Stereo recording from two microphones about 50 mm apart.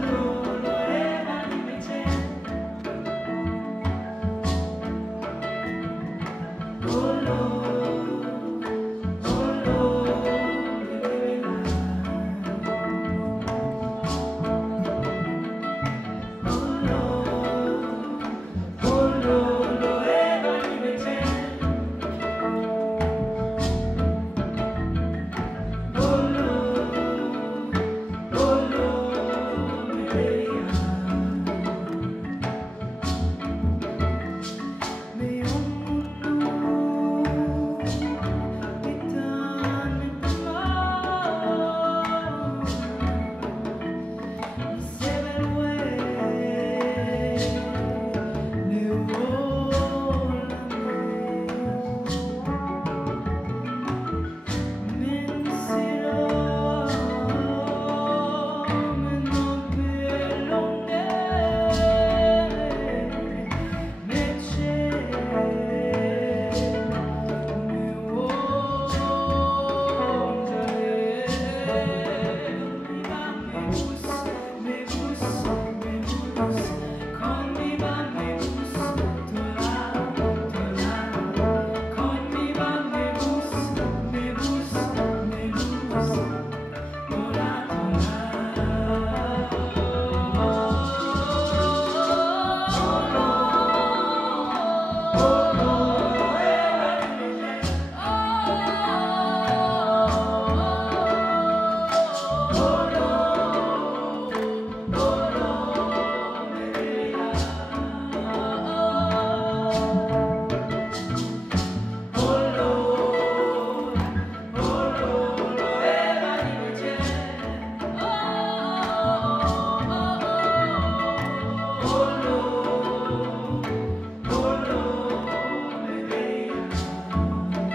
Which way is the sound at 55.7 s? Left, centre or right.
Left.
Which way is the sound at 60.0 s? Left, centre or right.
Left.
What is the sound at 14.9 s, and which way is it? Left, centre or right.
Music, centre.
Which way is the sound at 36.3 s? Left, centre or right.
Left.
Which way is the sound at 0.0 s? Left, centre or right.
Left.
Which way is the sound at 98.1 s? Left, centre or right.
Left.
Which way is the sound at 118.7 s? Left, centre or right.
Left.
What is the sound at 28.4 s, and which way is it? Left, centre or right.
Music, left.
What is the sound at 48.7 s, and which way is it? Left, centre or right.
Music, left.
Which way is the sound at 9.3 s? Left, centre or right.
Centre.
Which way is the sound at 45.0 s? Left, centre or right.
Left.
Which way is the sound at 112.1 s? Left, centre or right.
Centre.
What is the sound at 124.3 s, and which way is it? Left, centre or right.
Music, centre.